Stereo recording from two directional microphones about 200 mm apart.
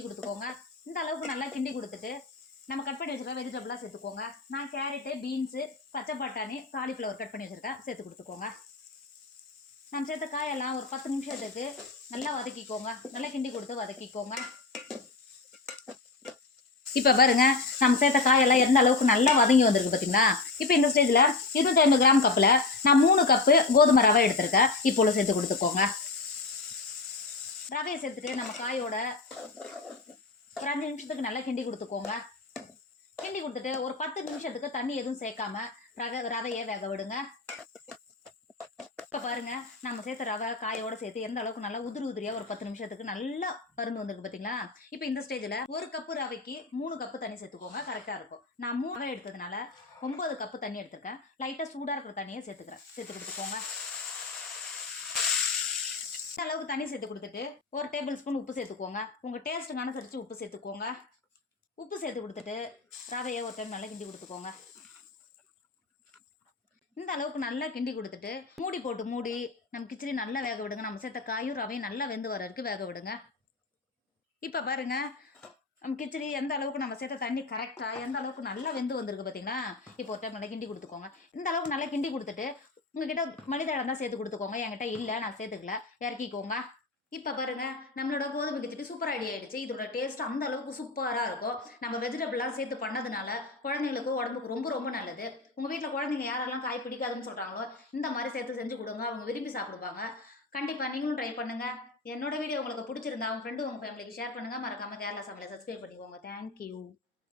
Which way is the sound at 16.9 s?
50° left (ahead or behind).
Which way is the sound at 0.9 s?
45° left (ahead or behind).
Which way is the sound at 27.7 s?
45° left (ahead or behind).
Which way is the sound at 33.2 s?
40° left (ahead or behind).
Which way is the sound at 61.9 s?
40° left (ahead or behind).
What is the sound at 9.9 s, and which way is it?
Speech, 45° left (ahead or behind).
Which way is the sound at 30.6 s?
35° left (ahead or behind).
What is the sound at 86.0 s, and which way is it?
A woman's voice, 40° left (ahead or behind).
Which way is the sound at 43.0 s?
40° left (ahead or behind).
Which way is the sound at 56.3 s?
50° left (ahead or behind).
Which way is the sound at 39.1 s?
40° left (ahead or behind).